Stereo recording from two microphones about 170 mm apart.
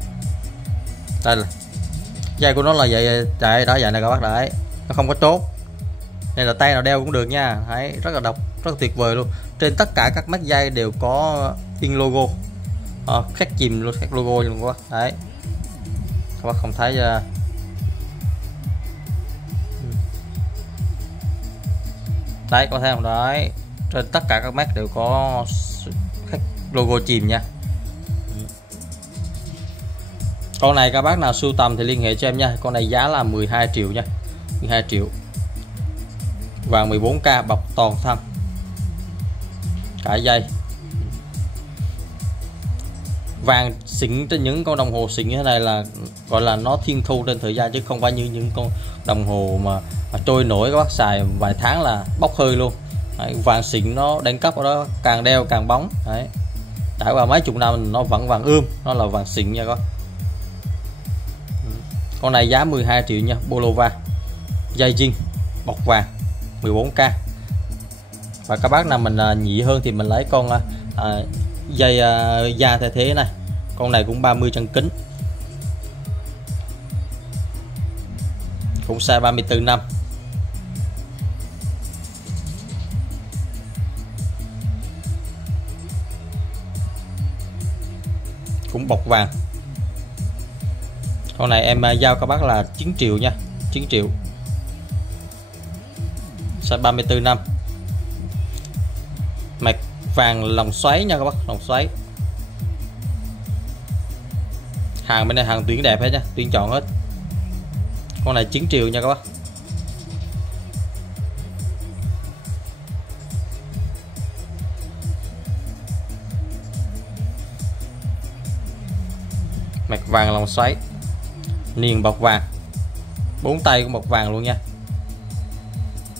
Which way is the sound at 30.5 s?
35° right (ahead or behind).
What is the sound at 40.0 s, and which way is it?
Speech, 30° right (ahead or behind).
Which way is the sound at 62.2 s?
30° right (ahead or behind).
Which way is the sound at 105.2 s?
35° right (ahead or behind).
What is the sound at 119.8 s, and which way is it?
Speech, 25° right (ahead or behind).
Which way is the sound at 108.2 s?
35° right (ahead or behind).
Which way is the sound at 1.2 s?
20° right (ahead or behind).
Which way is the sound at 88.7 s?
35° right (ahead or behind).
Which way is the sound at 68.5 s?
25° right (ahead or behind).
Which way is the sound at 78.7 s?
40° right (ahead or behind).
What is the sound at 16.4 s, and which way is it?
Speech, 25° right (ahead or behind).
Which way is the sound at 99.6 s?
35° right (ahead or behind).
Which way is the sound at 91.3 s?
35° right (ahead or behind).